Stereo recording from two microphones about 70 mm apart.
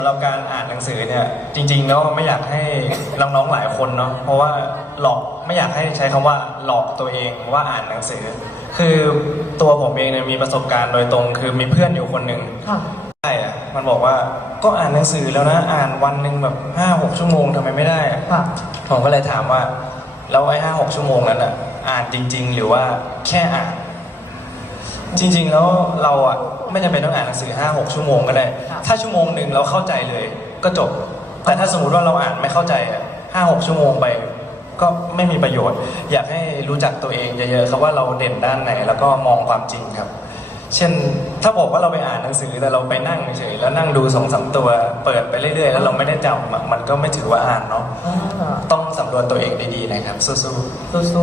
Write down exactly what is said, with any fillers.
สำหรับการอ่านหนังสือเนี่ยจริงๆแล้วไม่อยากให้น้องๆหลายคนเนาะเพราะว่าหลอกไม่อยากให้ใช้คำว่าหลอกตัวเองว่าอ่านหนังสือคือตัวผมเองเนี่ยมีประสบการณ์โดยตรงคือมีเพื่อนอยู่คนหนึ่งใช่อะมันบอกว่าก็อ่านหนังสือแล้วนะอ่านวันหนึ่งแบบห้าหกชั่วโมงทำไมไม่ได้อะผมก็เลยถามว่าแล้วไอ้ห้าหกชั่วโมงนั้นอะอ่านจริงๆหรือว่าแค่อ่านจริงๆแล้วเราอ่ะไม่จำเป็นต้องอ่านหนังสือ ห้าหก ชั่วโมงก็ได้ถ้าชั่วโมงหนึ่งเราเข้าใจเลยก็จบแต่ถ้าสมมุติว่าเราอ่านไม่เข้าใจอ่ะ ห้าหก ชั่วโมงไปก็ไม่มีประโยชน์อยากให้รู้จักตัวเองเยอะๆครับว่าเราเด่นด้านไหนแล้วก็มองความจริงครับเช่นถ้าบอกว่าเราไปอ่านหนังสือแต่เราไปนั่งเฉยแล้วนั่งดูสองสามตัวเปิดไปเรื่อยๆแล้วเราไม่ได้จำมันก็ไม่ถือว่าอ่านเนาะต้องสำรวจตัวเองดีๆนะครับสู้ๆสู้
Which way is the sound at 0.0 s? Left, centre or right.
Left.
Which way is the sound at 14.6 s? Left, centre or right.
Left.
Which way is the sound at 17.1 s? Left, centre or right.
Left.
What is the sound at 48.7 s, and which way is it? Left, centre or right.
A man's voice, left.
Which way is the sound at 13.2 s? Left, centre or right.
Left.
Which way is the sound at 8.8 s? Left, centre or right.
Left.